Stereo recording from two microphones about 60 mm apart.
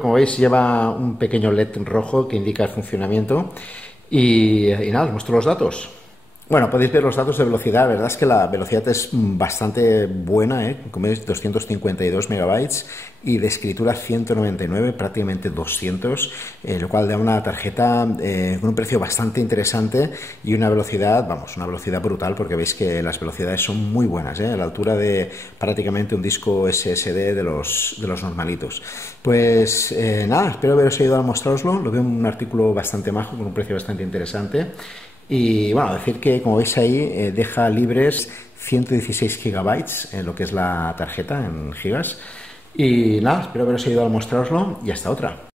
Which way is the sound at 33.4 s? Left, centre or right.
Left.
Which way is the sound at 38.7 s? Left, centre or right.
Left.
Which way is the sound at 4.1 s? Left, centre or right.
Centre.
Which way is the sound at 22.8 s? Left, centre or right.
Left.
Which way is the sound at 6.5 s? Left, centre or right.
Left.